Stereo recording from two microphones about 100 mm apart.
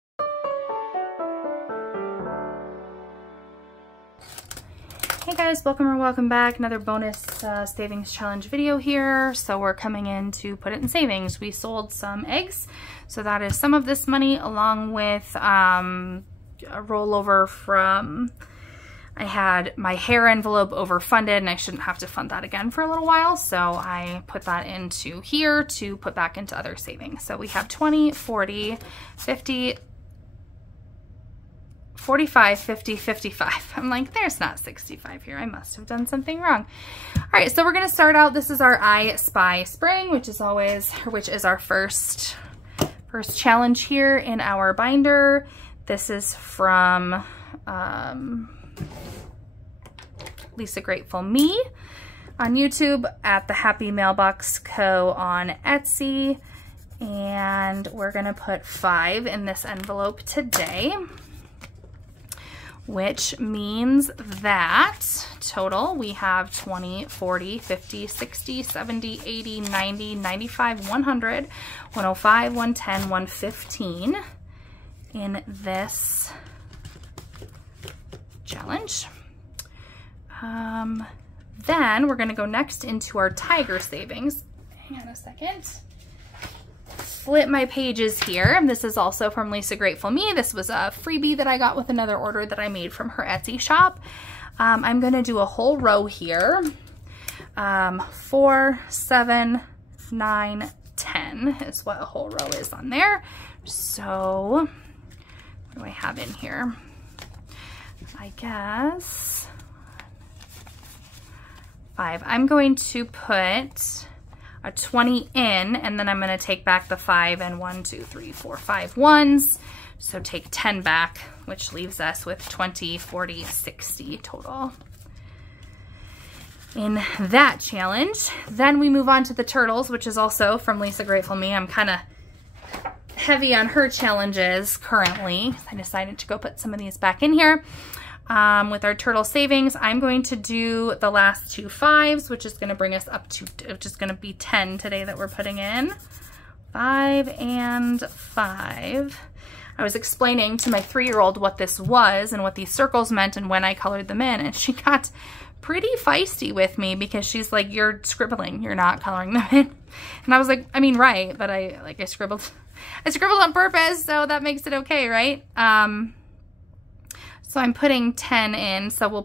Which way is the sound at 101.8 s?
40° left (ahead or behind).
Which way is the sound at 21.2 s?
10° left (ahead or behind).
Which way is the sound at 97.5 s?
25° right (ahead or behind).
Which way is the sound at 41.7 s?
Centre (ahead or behind).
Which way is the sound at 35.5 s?
15° left (ahead or behind).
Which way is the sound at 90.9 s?
20° right (ahead or behind).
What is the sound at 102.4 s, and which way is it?
Speech, 30° left (ahead or behind).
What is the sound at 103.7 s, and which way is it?
Speech, 5° left (ahead or behind).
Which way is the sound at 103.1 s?
20° right (ahead or behind).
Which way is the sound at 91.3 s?
35° right (ahead or behind).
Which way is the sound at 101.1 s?
10° right (ahead or behind).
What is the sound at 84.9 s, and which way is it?
A woman's voice, 40° right (ahead or behind).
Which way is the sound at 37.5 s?
15° right (ahead or behind).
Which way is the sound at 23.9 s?
5° right (ahead or behind).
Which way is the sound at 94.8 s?
30° left (ahead or behind).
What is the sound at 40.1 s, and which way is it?
A woman's voice, 85° right.